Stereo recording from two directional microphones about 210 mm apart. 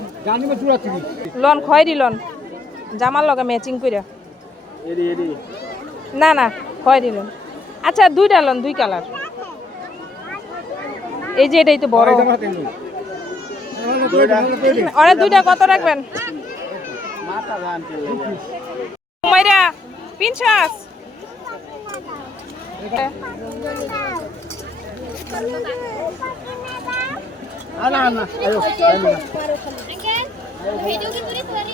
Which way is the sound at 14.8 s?
Centre (ahead or behind).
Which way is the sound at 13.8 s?
45° right (ahead or behind).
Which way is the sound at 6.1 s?
Centre (ahead or behind).